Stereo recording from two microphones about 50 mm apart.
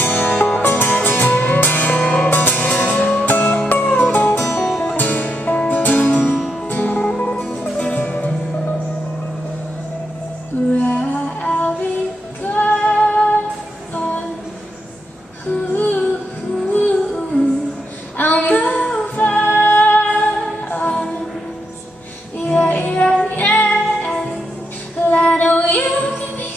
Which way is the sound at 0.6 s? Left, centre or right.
Left.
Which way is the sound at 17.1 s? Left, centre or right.
Left.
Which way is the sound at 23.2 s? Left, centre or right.
Left.